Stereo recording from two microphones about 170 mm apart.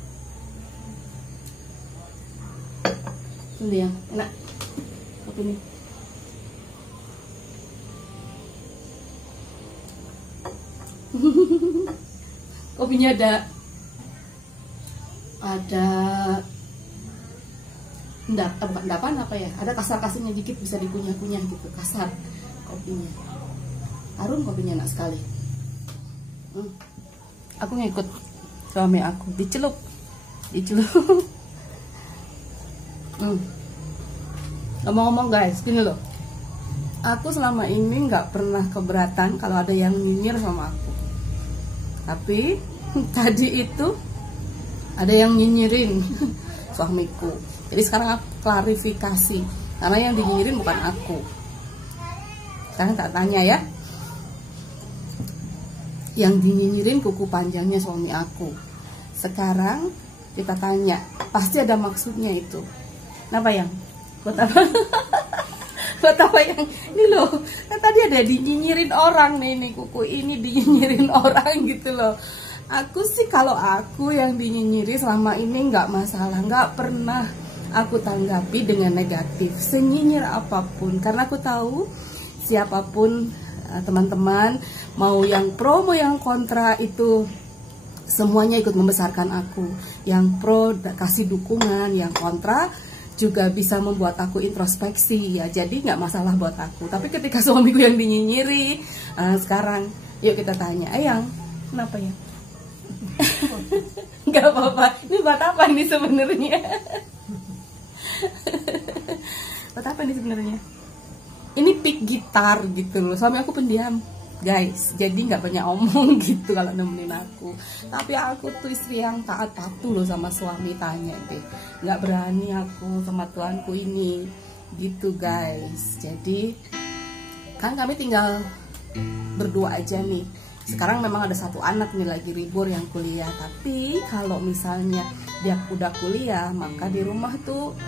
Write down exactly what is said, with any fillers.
Ini ya, enak. Oke nih. Kopinya ada ada enggak, bukan endapan apa ya? Ada kasar-kasarnya dikit, bisa dikunyah-kunyah gitu, kasar kopinya. Harum kopinya, enak sekali. Hmm. Aku ngikut suami aku, dicelup, dicelup. Hmm. Ngomong-ngomong guys, gini loh. Aku selama ini nggak pernah keberatan kalau ada yang nyinyir sama aku. Tapi tadi itu ada yang nyinyirin suamiku. Jadi sekarang aku klarifikasi, karena yang dinyinyirin bukan aku. Sekarang tak tanya ya. Yang dinyinyirin kuku panjangnya suami aku. Sekarang kita tanya, pasti ada maksudnya itu. Kenapa yang? Buat apa? Buat apa yang? Ini loh, kan tadi ada dinyinyirin orang nih, nih kuku ini dinyinyirin orang gitu loh. Aku sih kalau aku yang dinyinyirin selama ini nggak masalah, nggak pernah aku tanggapi dengan negatif, senyinyir apapun, karena aku tahu siapapun teman-teman, mau yang pro mau yang kontra, itu semuanya ikut membesarkan aku. Yang pro kasih dukungan, yang kontra juga bisa membuat aku introspeksi ya, jadi nggak masalah buat aku. Tapi ketika suamiku yang dinyinyiri, uh, sekarang yuk kita tanya, Ayang, kenapa ya? Nggak apa-apa, ini buat apa nih sebenarnya? Buat apa nih sebenarnya? Ini pick gitar gitu loh. Suami aku pendiam guys, jadi nggak banyak omong gitu kalau nemenin aku. Tapi aku tuh istri yang taat patuh loh sama suami, tanya deh, nggak berani aku sama tuanku ini gitu guys. Jadi kan kami tinggal berdua aja nih. Sekarang memang ada satu anak nih lagi libur yang kuliah, tapi kalau misalnya dia udah kuliah, maka di rumah tuh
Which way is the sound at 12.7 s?
25° left (ahead or behind).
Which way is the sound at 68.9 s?
20° left (ahead or behind).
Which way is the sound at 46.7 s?
20° left (ahead or behind).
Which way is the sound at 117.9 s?
20° left (ahead or behind).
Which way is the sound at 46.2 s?
20° left (ahead or behind).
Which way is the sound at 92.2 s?
20° left (ahead or behind).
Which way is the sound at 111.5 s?
20° left (ahead or behind).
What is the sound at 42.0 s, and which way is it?
A woman's voice, 20° left (ahead or behind).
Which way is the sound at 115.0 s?
15° left (ahead or behind).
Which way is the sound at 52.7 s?
20° left (ahead or behind).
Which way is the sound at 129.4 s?
20° left (ahead or behind).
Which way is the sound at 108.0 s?
20° left (ahead or behind).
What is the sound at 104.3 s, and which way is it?
A woman's voice, 15° left (ahead or behind).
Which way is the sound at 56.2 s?
20° left (ahead or behind).